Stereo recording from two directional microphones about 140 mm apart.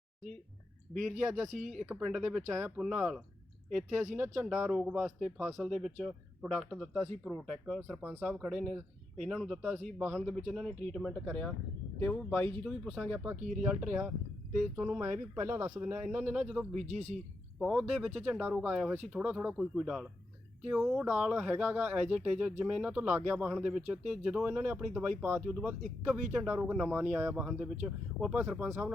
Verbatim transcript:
जी ਵੀਰ ਜੀ ਅੱਜ ਅਸੀਂ ਇੱਕ ਪਿੰਡ ਦੇ ਵਿੱਚ ਆਏ ਆ ਪੁੰਨਾਲ। ਇੱਥੇ ਅਸੀਂ ਨਾ ਝੰਡਾ ਰੋਗ ਵਾਸਤੇ ਫਸਲ ਦੇ ਵਿੱਚ ਪ੍ਰੋਡਕਟ ਦਿੱਤਾ ਸੀ ਪ੍ਰੋਟੈਕ। ਸਰਪੰਚ ਸਾਹਿਬ ਖੜੇ ਨੇ, ਇਹਨਾਂ ਨੂੰ ਦਿੱਤਾ ਸੀ ਵਾਹਣ ਦੇ ਵਿੱਚ, ਇਹਨਾਂ ਨੇ ਟ੍ਰੀਟਮੈਂਟ ਕਰਿਆ ਤੇ ਉਹ ਬਾਈ ਜੀ ਤੋਂ ਵੀ ਪੁੱਛਾਂਗੇ ਆਪਾਂ ਕੀ ਰਿਜ਼ਲਟ ਰਿਹਾ। ਤੇ ਤੁਹਾਨੂੰ ਮੈਂ ਵੀ ਪਹਿਲਾਂ ਦੱਸ ਦਿੰਦਾ, ਇਹਨਾਂ ਨੇ ਨਾ ਜਦੋਂ ਬੀਜੀ ਸੀ ਪੌਦ ਦੇ ਵਿੱਚ ਝੰਡਾ ਰੋਗ ਆਇਆ ਹੋਇਆ ਸੀ, ਥੋੜਾ ਥੋੜਾ ਕੋਈ ਕੋਈ ਡਾਲ, ਤੇ ਉਹ ਡਾਲ ਹੈਗਾ ਗਾ ਐਜ ਇਟ ਇਜ਼ ਜਿਵੇਂ ਇਹਨਾਂ ਤੋਂ ਲੱਗ ਗਿਆ ਵਾਹਣ ਦੇ ਵਿੱਚ। ਤੇ ਜਦੋਂ ਇਹਨਾਂ ਨੇ ਆਪਣੀ ਦਵਾਈ ਪਾਤੀ ਉਸ ਤੋਂ ਬਾਅਦ ਇੱਕ ਵੀ ਝੰਡਾ ਰੋਗ ਨਵਾਂ ਨਹੀਂ ਆਇਆ ਵਾਹਣ ਦੇ ਵਿੱਚ। ਉਹ ਆਪਾਂ ਸਰਪੰਚ ਸਾਹਿਬ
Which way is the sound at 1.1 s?
65° right (ahead or behind).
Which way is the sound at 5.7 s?
Centre (ahead or behind).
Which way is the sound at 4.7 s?
5° right (ahead or behind).